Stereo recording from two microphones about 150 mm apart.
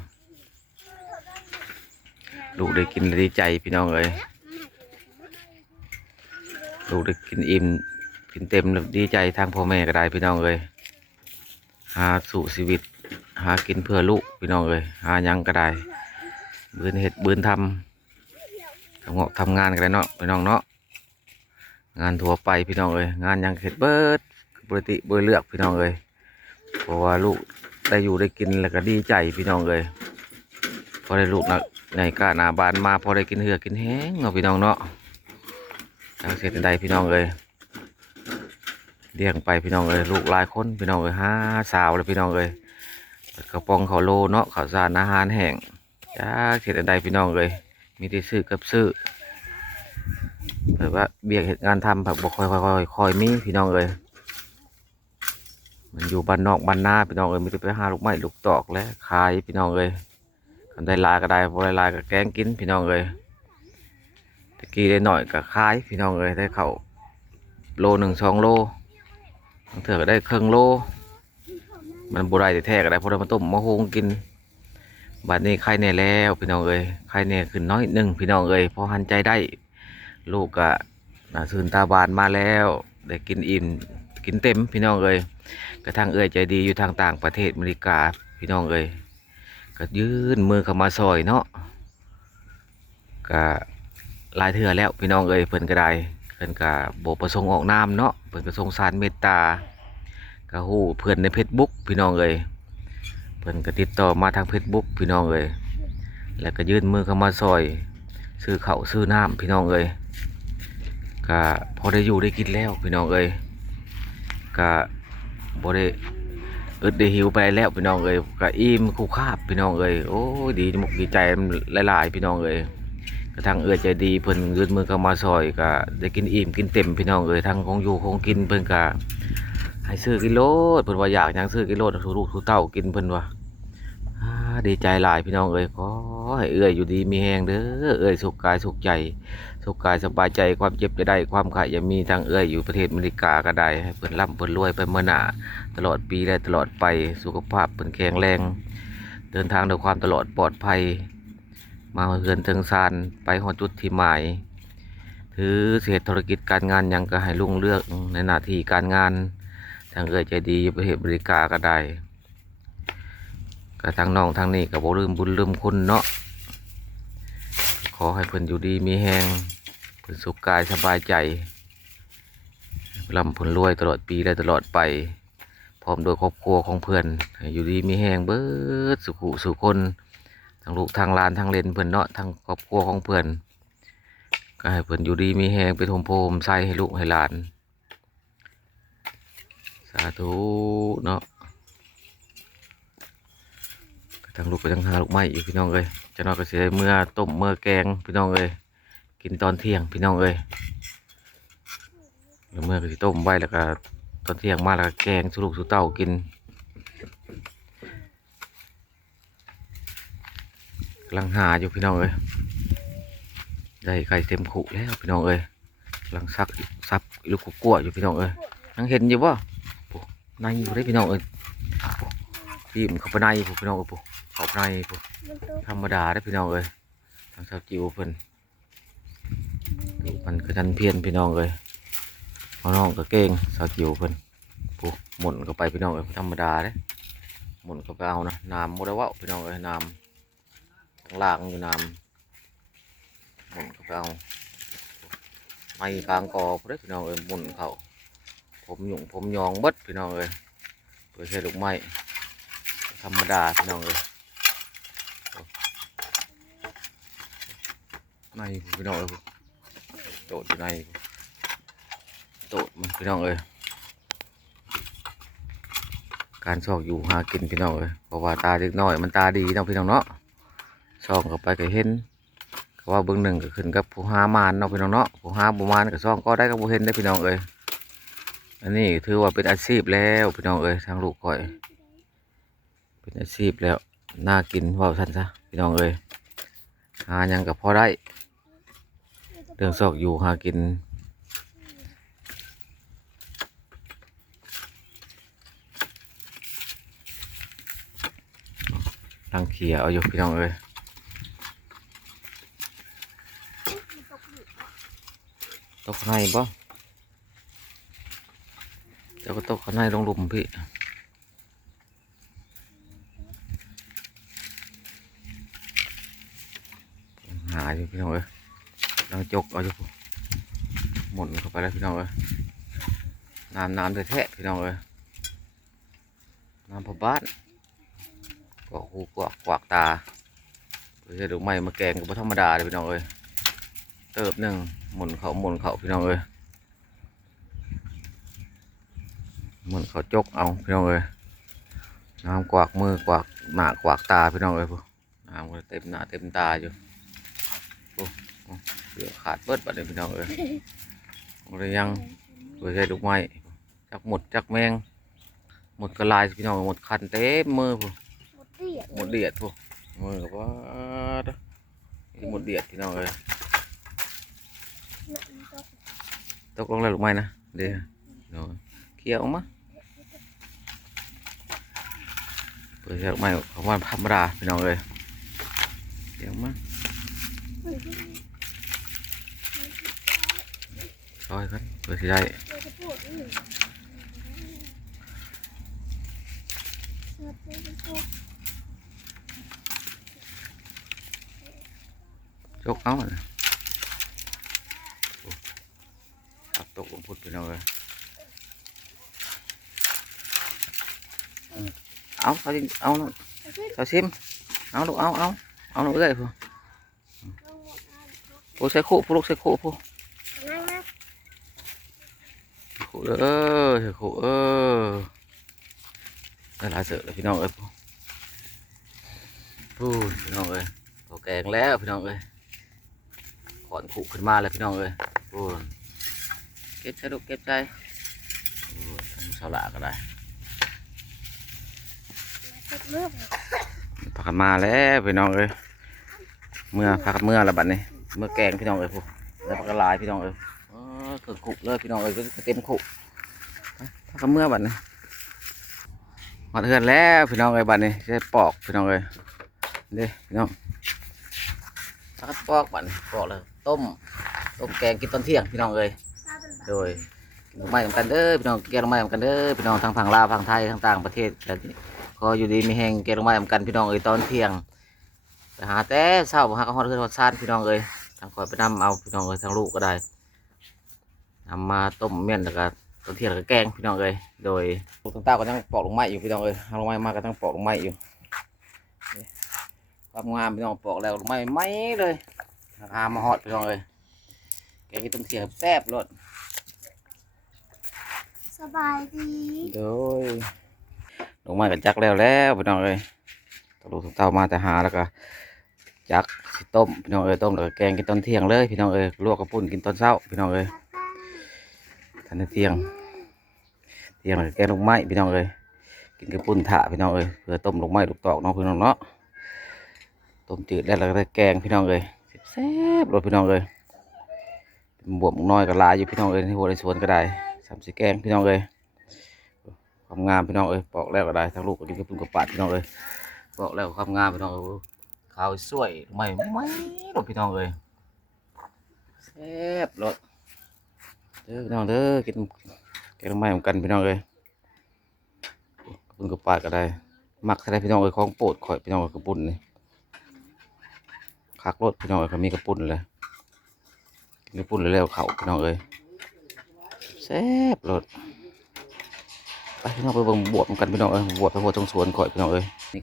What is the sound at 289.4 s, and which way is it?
Speech, 45° right (ahead or behind).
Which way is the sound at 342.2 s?
20° right (ahead or behind).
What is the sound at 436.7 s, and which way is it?
Speech, 5° left (ahead or behind).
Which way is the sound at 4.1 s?
Centre (ahead or behind).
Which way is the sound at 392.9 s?
20° left (ahead or behind).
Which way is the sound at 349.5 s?
Centre (ahead or behind).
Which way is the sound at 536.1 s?
Centre (ahead or behind).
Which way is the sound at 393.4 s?
40° right (ahead or behind).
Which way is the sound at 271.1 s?
35° right (ahead or behind).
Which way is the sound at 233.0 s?
50° right (ahead or behind).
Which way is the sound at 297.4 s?
80° right.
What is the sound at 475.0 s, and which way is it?
Speech, centre (ahead or behind).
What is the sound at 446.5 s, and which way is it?
Speech, centre (ahead or behind).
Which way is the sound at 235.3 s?
20° right (ahead or behind).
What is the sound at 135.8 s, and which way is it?
Speech, 15° left (ahead or behind).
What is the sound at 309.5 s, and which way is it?
Speech, 10° left (ahead or behind).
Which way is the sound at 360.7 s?
5° left (ahead or behind).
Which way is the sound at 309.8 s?
5° right (ahead or behind).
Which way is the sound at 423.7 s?
Centre (ahead or behind).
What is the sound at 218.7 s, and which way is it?
Speech, 5° right (ahead or behind).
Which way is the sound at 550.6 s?
5° left (ahead or behind).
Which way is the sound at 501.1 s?
10° right (ahead or behind).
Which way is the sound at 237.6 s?
5° left (ahead or behind).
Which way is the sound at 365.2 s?
10° right (ahead or behind).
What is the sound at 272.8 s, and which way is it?
Speech, 20° right (ahead or behind).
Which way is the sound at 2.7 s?
Centre (ahead or behind).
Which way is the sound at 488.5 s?
15° right (ahead or behind).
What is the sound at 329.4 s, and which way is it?
Speech, 10° right (ahead or behind).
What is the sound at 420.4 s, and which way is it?
Speech, 10° left (ahead or behind).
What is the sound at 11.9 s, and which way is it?
Speech, centre (ahead or behind).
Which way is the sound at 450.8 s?
50° left (ahead or behind).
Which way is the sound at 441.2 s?
15° left (ahead or behind).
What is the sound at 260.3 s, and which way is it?
Speech, 5° right (ahead or behind).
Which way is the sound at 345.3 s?
5° right (ahead or behind).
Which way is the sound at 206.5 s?
Centre (ahead or behind).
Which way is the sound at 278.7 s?
15° right (ahead or behind).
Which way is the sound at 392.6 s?
5° left (ahead or behind).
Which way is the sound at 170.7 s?
5° left (ahead or behind).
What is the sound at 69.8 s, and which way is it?
Speech, centre (ahead or behind).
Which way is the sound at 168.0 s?
5° right (ahead or behind).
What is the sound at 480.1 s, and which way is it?
Speech, 5° right (ahead or behind).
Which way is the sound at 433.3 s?
Centre (ahead or behind).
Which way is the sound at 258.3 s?
25° right (ahead or behind).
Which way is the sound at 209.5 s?
65° left (ahead or behind).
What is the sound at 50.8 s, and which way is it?
Speech, 15° right (ahead or behind).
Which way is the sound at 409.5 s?
5° left (ahead or behind).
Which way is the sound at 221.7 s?
5° left (ahead or behind).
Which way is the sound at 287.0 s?
20° right (ahead or behind).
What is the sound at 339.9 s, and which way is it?
Speech, 10° right (ahead or behind).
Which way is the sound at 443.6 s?
5° left (ahead or behind).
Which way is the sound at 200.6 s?
5° right (ahead or behind).